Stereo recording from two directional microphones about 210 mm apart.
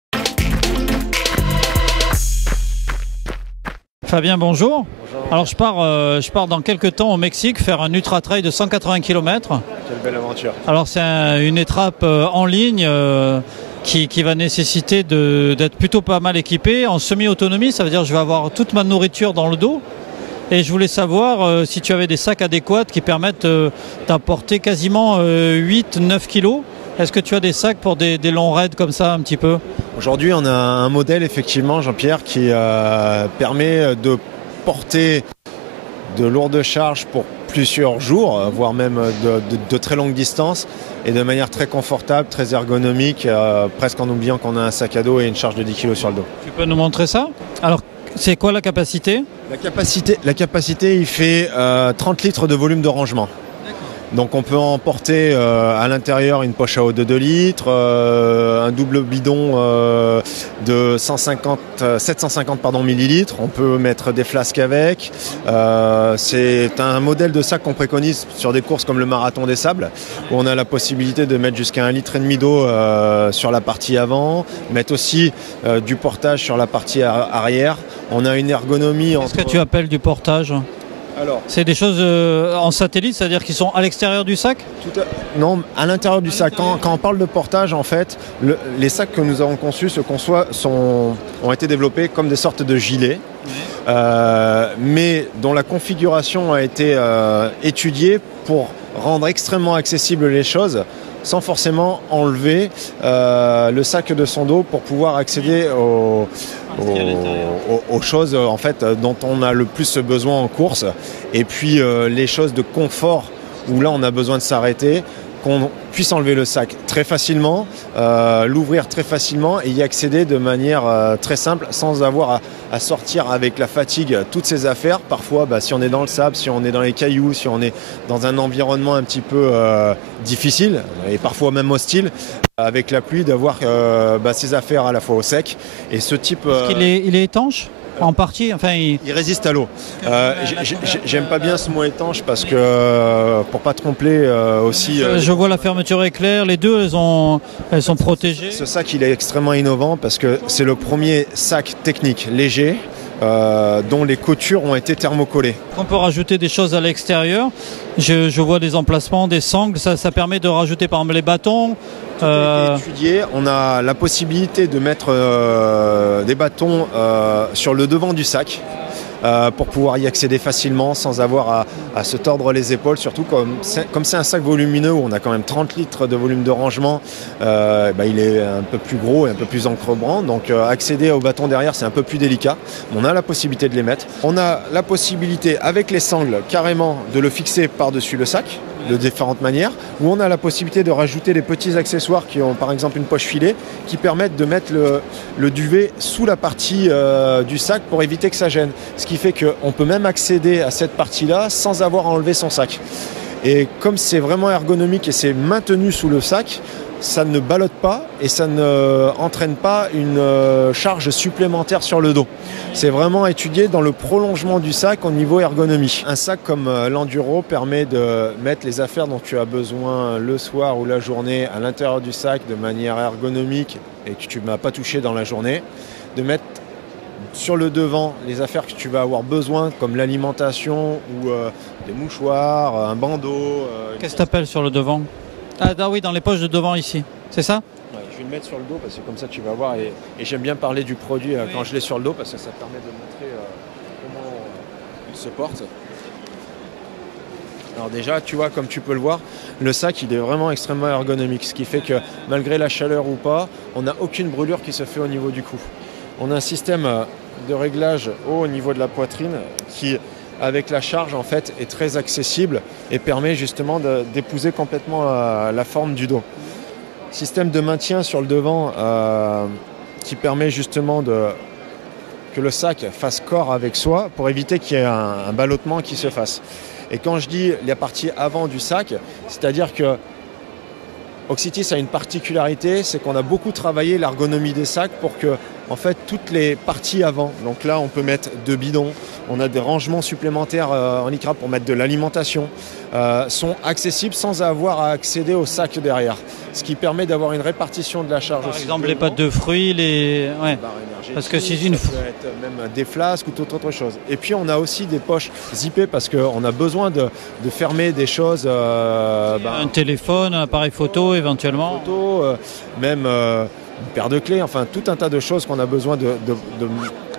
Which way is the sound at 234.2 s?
15° right (ahead or behind).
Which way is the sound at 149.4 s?
25° right (ahead or behind).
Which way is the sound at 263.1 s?
25° right (ahead or behind).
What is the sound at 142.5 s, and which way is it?
A man's voice, 20° right (ahead or behind).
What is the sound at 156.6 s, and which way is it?
Speech, 15° right (ahead or behind).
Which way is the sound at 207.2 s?
20° right (ahead or behind).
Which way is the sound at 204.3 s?
20° right (ahead or behind).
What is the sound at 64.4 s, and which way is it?
Speech, 15° right (ahead or behind).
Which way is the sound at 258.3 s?
25° right (ahead or behind).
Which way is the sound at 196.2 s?
20° right (ahead or behind).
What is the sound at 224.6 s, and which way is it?
Speech, 20° right (ahead or behind).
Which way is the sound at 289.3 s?
30° right (ahead or behind).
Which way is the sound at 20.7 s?
15° right (ahead or behind).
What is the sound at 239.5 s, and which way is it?
Speech, 25° right (ahead or behind).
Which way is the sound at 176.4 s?
25° right (ahead or behind).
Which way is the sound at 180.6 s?
20° right (ahead or behind).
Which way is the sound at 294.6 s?
20° right (ahead or behind).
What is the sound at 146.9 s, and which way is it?
A man's voice, 30° right (ahead or behind).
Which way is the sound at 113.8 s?
20° right (ahead or behind).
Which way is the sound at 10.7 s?
10° right (ahead or behind).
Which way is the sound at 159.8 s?
15° right (ahead or behind).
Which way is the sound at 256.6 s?
25° right (ahead or behind).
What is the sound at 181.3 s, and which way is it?
Speech, 20° right (ahead or behind).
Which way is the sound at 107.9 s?
25° right (ahead or behind).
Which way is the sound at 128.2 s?
20° right (ahead or behind).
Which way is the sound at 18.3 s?
30° right (ahead or behind).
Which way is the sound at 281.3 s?
20° right (ahead or behind).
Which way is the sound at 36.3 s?
25° right (ahead or behind).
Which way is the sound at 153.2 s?
25° right (ahead or behind).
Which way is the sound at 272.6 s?
25° right (ahead or behind).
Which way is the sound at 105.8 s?
30° right (ahead or behind).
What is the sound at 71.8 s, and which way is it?
Speech, 10° right (ahead or behind).